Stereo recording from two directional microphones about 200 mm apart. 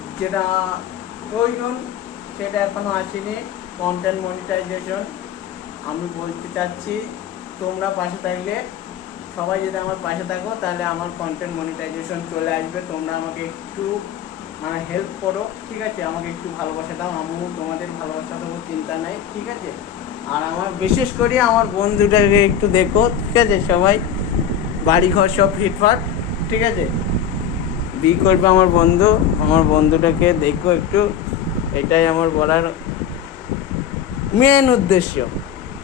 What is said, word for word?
যেটা প্রয়োজন সেটা এখনও আসেনি, কন্টেন্ট মনিটাইজেশন। আমি বলতে চাচ্ছি তোমরা পাশে থাকলে, সবাই যদি আমার পাশে থাকো তাহলে আমার কন্টেন্ট মনিটাইজেশন চলে আসবে। তোমরা আমাকে একটু মানে হেল্প করো, ঠিক আছে? আমাকে একটু ভালোবাসা দাও, আমিও তোমাদের ভালোবাসা দেবো, চিন্তা নেই, ঠিক আছে? আর আমার বিশেষ করে আমার বন্ধুটাকে একটু দেখো, ঠিক আছে? সবাই বাড়িঘর সব ফিটফাট, ঠিক আছে? বি করবে আমার বন্ধু, আমার বন্ধুটাকে দেখো একটু, এটাই আমার বলার মেন উদ্দেশ্য।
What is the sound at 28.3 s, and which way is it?
Speech, 15° left (ahead or behind).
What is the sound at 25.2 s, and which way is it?
Speech, 25° left (ahead or behind).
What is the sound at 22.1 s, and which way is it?
Speech, 20° left (ahead or behind).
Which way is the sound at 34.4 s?
15° left (ahead or behind).